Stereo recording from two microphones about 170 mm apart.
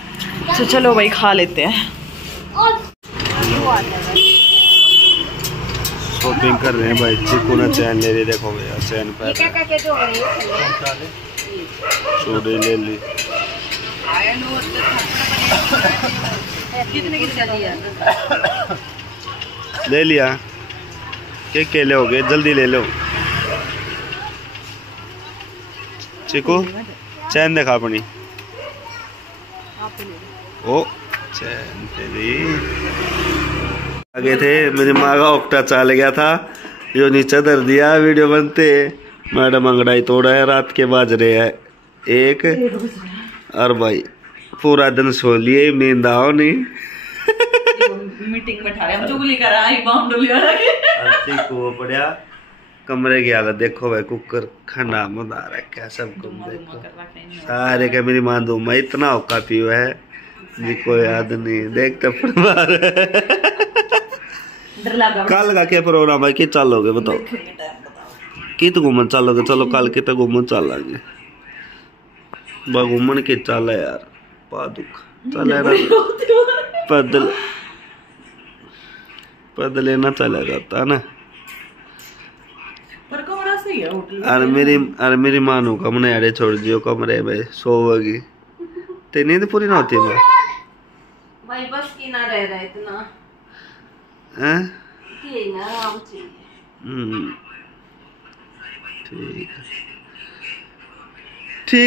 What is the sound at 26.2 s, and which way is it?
Speech, centre (ahead or behind).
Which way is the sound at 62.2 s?
35° right (ahead or behind).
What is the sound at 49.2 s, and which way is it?
Speech, 30° right (ahead or behind).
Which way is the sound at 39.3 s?
30° right (ahead or behind).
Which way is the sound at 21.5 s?
Centre (ahead or behind).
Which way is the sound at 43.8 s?
25° right (ahead or behind).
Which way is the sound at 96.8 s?
10° right (ahead or behind).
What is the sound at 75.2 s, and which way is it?
A man's voice, 20° right (ahead or behind).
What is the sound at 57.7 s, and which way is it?
A man's voice, 20° right (ahead or behind).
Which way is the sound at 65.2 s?
70° right (ahead or behind).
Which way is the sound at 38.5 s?
20° right (ahead or behind).